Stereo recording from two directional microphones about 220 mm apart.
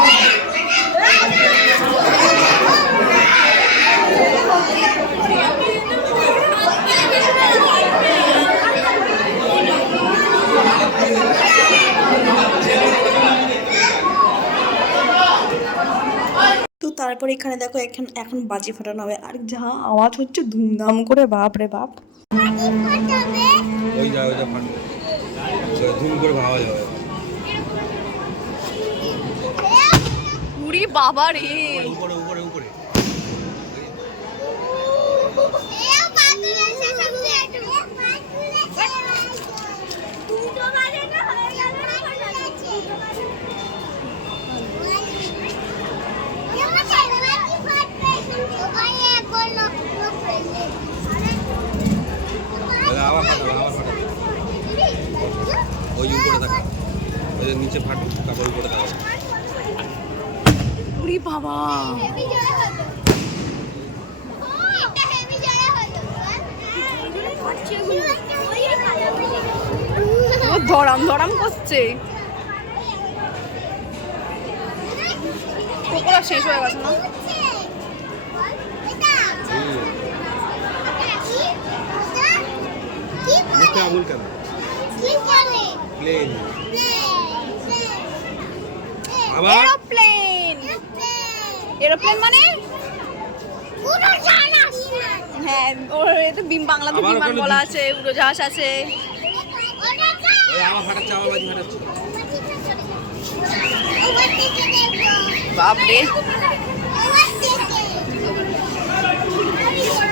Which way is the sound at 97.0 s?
40° right (ahead or behind).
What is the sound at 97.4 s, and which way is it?
A woman's voice, centre (ahead or behind).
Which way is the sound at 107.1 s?
45° right (ahead or behind).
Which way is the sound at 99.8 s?
20° right (ahead or behind).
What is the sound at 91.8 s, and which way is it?
Speech, 20° right (ahead or behind).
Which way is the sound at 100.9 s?
45° right (ahead or behind).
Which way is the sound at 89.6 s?
20° right (ahead or behind).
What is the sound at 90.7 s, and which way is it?
Children playing, 40° right (ahead or behind).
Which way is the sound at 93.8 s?
30° right (ahead or behind).